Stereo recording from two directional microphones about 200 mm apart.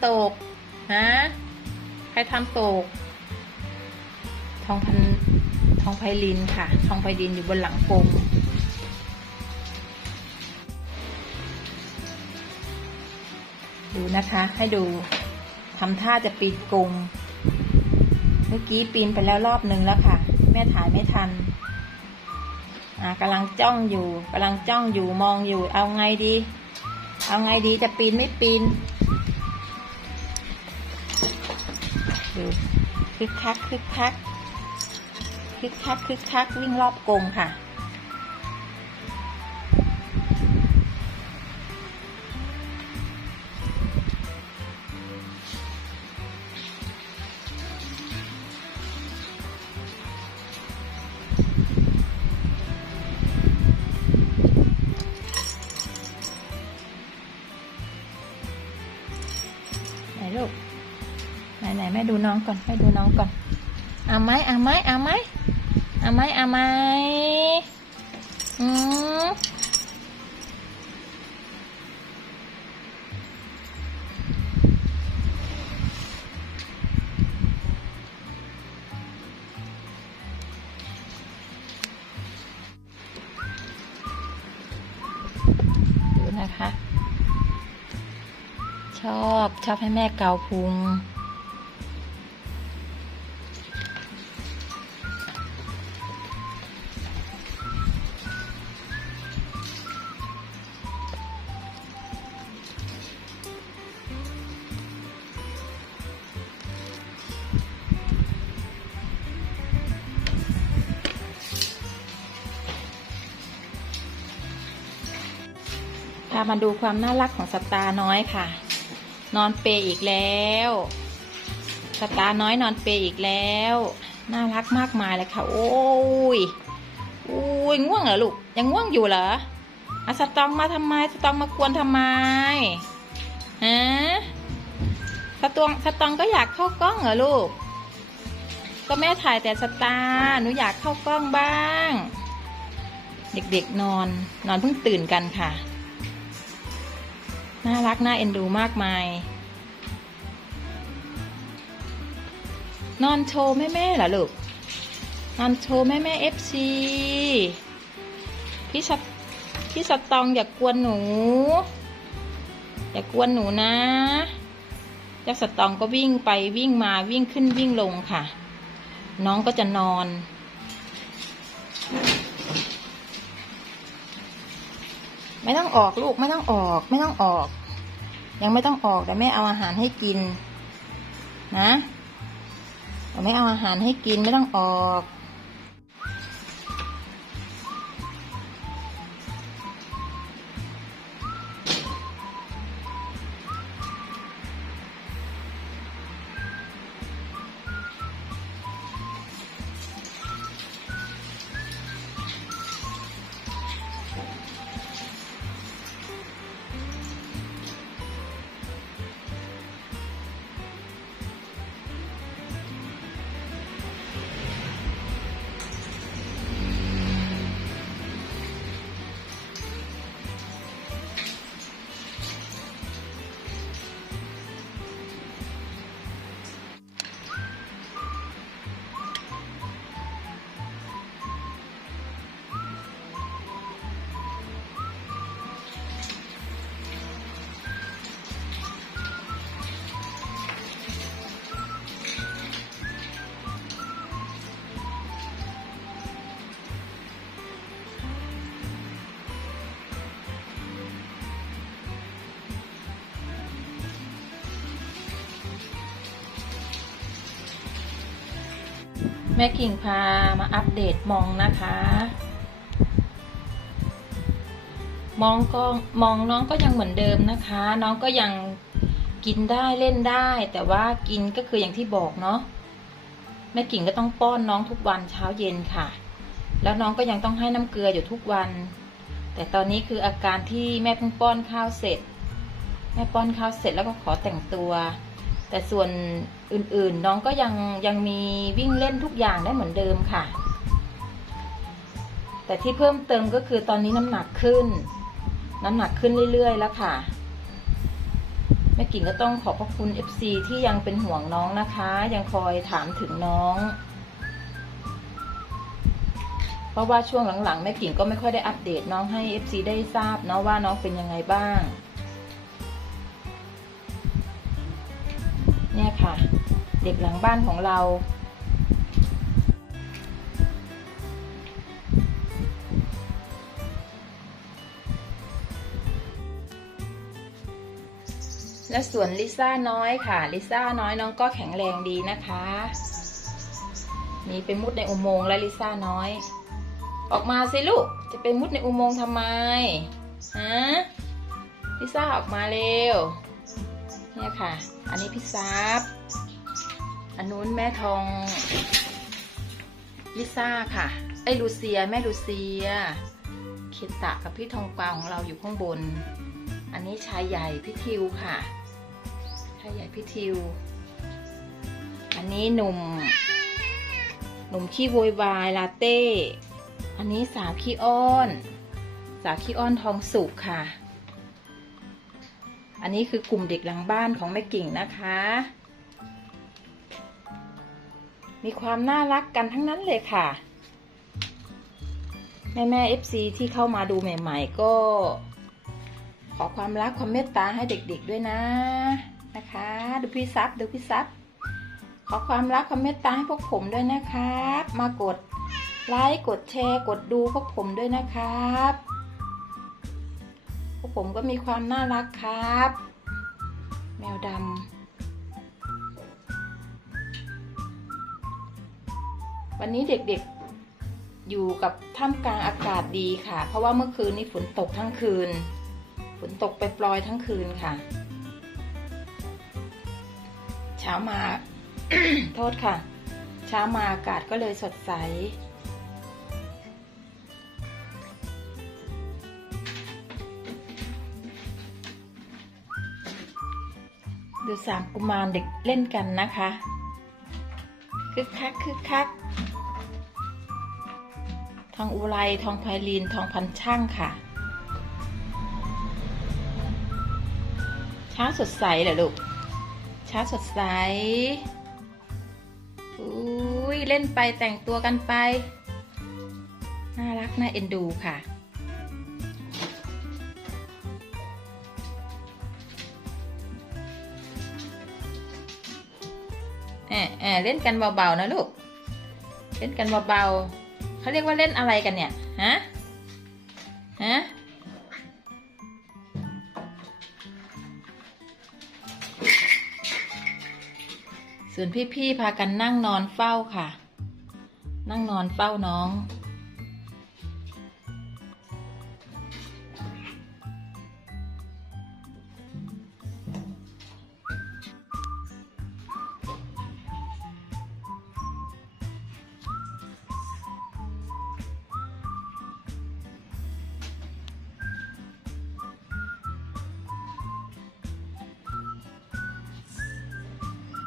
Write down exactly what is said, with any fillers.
ตกฮะใครทำตกทองพันทองไพลินค่ะทองไพลินอยู่บนหลังกงดูนะคะให้ดูทำท่าจะปีนกรงเมื่อกี้ปีนไปแล้วรอบนึงแล้วค่ะแม่ถ่ายไม่ทันอ่ากำลังจ้องอยู่กำลังจ้องอยู่มองอยู่เอาไงดีเอาไงดีจะปีนไม่ปีนดูคึกคักคึกคักคึกคักคึกคักวิ่งรอบกรงค่ะลูกไหนไหนแม่ดูน้องก่อนแม่ดูน้องก่อนเอาไหมเอาไหมเอาไหมเอาไหมเอาไหมอืมดูนะคะชอบชอบให้แม่เกาพุงพามาดูความน่ารักของสตาร์น้อยค่ะนอนเปอีกแล้วสตาร์น้อยนอนเปอีกแล้วน่ารักมากมายเลยค่ะโอ้ยโอ้ยง่วงเหรอลูกยังง่วงอยู่เหรออะสตองมาทำไมสตองมากวนทำไมฮะสตองสตองก็อยากเข้ากล้องเหรอลูกก็แม่ถ่ายแต่สตาร์หนูอยากเข้ากล้องบ้างเด็กๆนอนนอนเพิ่งตื่นกันค่ะน่ารักน่าเอ็นดูมากมายนอนโชว์แม่แม่เหรอลูกนอนโชว์แม่แม่เอฟซีพี่สพี่สตองอย่ากกวนหนูอย่ากกวนหนูนะเจ้าสตองก็วิ่งไปวิ่งมาวิ่งขึ้นวิ่งลงค่ะน้องก็จะนอนไม่ต้องออกลูกไม่ต้องออกไม่ต้องออกยังไม่ต้องออกแต่แม่เอาอาหารให้กินนะแต่ไม่เอาอาหารให้กินไม่ต้องออกแม่กิ่งพามาอัปเดตมองนะคะมองก็มองน้องก็ยังเหมือนเดิมนะคะน้องก็ยังกินได้เล่นได้แต่ว่ากินก็คืออย่างที่บอกเนาะ แม่กิ่งก็ต้องป้อนน้องทุกวันเช้าเย็นค่ะแล้วน้องก็ยังต้องให้น้ำเกลืออยู่ทุกวันแต่ตอนนี้คืออาการที่แม่เพิ่งป้อนข้าวเสร็จแม่ป้อนข้าวเสร็จแล้วก็ขอแต่งตัวแต่ส่วนอื่นๆน้องก็ยังยังมีวิ่งเล่นทุกอย่างได้เหมือนเดิมค่ะแต่ที่เพิ่มเติมก็คือตอนนี้น้ำหนักขึ้นน้ำหนักขึ้นเรื่อยๆแล้วค่ะแม่กิ่งก็ต้องขอบพระคุณ เอฟ ซี ที่ยังเป็นห่วงน้องนะคะยังคอยถามถึงน้องเพราะว่าช่วงหลังๆแม่กิ่งก็ไม่ค่อยได้อัปเดตน้องให้ เอฟ ซี ได้ทราบเนาะว่าน้องเป็นยังไงบ้างเนี่ยค่ะเด็กหลังบ้านของเราและส่วนลิซ่าน้อยค่ะลิซ่าน้อยน้องก็แข็งแรงดีนะคะนี่ไปมุดในอุโมงค์แล้วลิซ่าน้อยออกมาสิลูกจะไปมุดในอุโมงค์ทำไมฮะลิซ่าออกมาเร็วเนี่ยค่ะอันนี้พี่ซับอันนู้นแม่ทองลิซ่าค่ะไอ้ลูเซียแม่ลูเซียเคตะกับพี่ทองกวาวของเราอยู่ข้างบนอันนี้ชายใหญ่พี่ทิวค่ะชายใหญ่พี่ทิวอันนี้หนุ่มหนุ่มขี้โวยวายลาเต้อันนี้สาวขี้อ้อนสาวขี้อ้อนทองสุกค่ะอันนี้คือกลุ่มเด็กหลังบ้านของแม่กิ่งนะคะมีความน่ารักกันทั้งนั้นเลยค่ะแม่แม่ เอฟ ซี ที่เข้ามาดูใหม่ๆก็ขอความรักความเมตตาให้เด็กๆด้วยนะนะคะดูพี่ซับดูพี่ซับขอความรักความเมตตาให้พวกผมด้วยนะครับมากดไลค์กดแชร์กดดูพวกผมด้วยนะครับพวกผมก็มีความน่ารักครับแมวดำวันนี้เด็กๆอยู่กับท่ามกลางอากาศดีค่ะเพราะว่าเมื่อคืนนี้ฝนตกทั้งคืนฝนตกไปปลอยทั้งคืนค่ะเช้ามา โทษค่ะเช้ามาอากาศก็เลยสดใสดูสามกุมารเด็กเล่นกันนะคะคึกคักคึกคักทองอุไรทองไพลินทองพันช่างค่ะเช้าสดใสเหรอลูกเช้าสดใสอุ้ยเล่นไปแต่งตัวกันไปน่ารักน่าเอ็นดูค่ะแอบแอบเล่นกันเบาๆนะลูกเล่นกันเบาๆเขาเรียกว่าเล่นอะไรกันเนี่ยฮะฮะส่วนพี่ๆพากันนั่งนอนเฝ้าค่ะนั่งนอนเฝ้าน้อง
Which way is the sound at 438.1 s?
5° right (ahead or behind).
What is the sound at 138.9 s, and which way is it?
A woman's voice, centre (ahead or behind).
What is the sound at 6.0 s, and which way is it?
Speech, 10° right (ahead or behind).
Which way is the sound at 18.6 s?
15° right (ahead or behind).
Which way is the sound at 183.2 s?
15° right (ahead or behind).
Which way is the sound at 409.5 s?
5° left (ahead or behind).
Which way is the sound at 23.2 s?
10° right (ahead or behind).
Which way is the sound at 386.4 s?
5° left (ahead or behind).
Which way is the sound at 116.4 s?
10° right (ahead or behind).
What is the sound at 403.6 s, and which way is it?
Music, centre (ahead or behind).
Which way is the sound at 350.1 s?
Centre (ahead or behind).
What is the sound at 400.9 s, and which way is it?
Speech, 5° left (ahead or behind).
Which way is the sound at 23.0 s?
10° right (ahead or behind).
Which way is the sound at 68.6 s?
5° right (ahead or behind).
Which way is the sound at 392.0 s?
Centre (ahead or behind).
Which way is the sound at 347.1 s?
Centre (ahead or behind).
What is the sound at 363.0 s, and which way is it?
Music, 55° right (ahead or behind).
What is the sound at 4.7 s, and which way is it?
Speech, 10° right (ahead or behind).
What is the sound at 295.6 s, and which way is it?
Speech, 5° right (ahead or behind).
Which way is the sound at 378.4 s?
10° right (ahead or behind).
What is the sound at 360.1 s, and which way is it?
A woman's voice, centre (ahead or behind).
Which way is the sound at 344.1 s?
Centre (ahead or behind).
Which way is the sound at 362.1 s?
5° right (ahead or behind).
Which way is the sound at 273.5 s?
5° right (ahead or behind).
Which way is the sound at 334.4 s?
5° right (ahead or behind).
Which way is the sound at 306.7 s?
5° right (ahead or behind).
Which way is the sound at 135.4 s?
Centre (ahead or behind).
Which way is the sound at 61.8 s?
10° right (ahead or behind).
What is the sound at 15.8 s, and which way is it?
Speech, 15° right (ahead or behind).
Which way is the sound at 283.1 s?
5° right (ahead or behind).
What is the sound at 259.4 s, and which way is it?
Speech, centre (ahead or behind).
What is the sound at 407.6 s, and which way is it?
Whistling, centre (ahead or behind).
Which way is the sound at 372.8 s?
5° right (ahead or behind).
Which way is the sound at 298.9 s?
5° right (ahead or behind).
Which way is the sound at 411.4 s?
Centre (ahead or behind).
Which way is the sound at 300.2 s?
10° right (ahead or behind).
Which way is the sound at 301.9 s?
5° right (ahead or behind).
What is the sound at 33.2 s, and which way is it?
A woman's voice, 10° right (ahead or behind).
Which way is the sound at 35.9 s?
10° right (ahead or behind).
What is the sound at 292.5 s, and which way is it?
Speech, 5° right (ahead or behind).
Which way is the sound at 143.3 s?
Centre (ahead or behind).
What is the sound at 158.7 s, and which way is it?
A woman's voice, centre (ahead or behind).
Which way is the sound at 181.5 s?
10° right (ahead or behind).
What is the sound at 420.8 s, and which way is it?
A woman's voice, centre (ahead or behind).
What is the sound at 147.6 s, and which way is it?
A woman's voice, centre (ahead or behind).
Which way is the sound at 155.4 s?
Centre (ahead or behind).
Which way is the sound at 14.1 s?
15° right (ahead or behind).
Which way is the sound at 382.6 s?
10° right (ahead or behind).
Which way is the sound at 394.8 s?
Centre (ahead or behind).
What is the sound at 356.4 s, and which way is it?
A woman's voice, centre (ahead or behind).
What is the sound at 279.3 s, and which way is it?
Speech, 5° right (ahead or behind).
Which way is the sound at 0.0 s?
10° right (ahead or behind).